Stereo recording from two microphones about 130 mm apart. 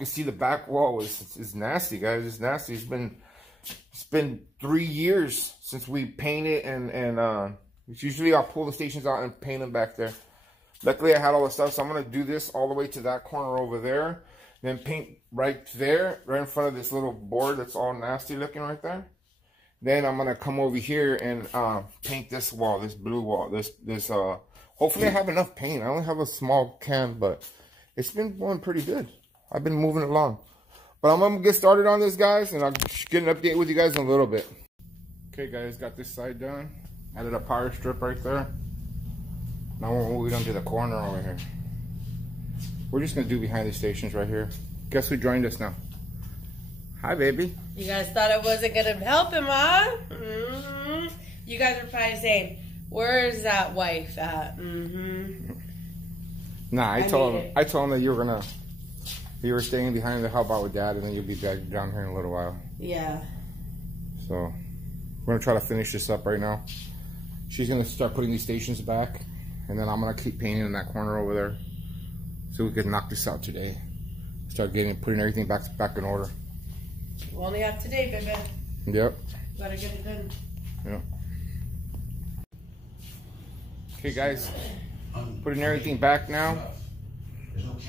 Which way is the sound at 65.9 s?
25° right (ahead or behind).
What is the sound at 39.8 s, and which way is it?
Speech, 5° left (ahead or behind).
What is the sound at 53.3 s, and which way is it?
A man's voice, 10° left (ahead or behind).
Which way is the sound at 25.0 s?
10° right (ahead or behind).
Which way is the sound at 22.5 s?
10° left (ahead or behind).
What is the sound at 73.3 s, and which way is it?
Speech, 45° right (ahead or behind).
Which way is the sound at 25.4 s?
30° right (ahead or behind).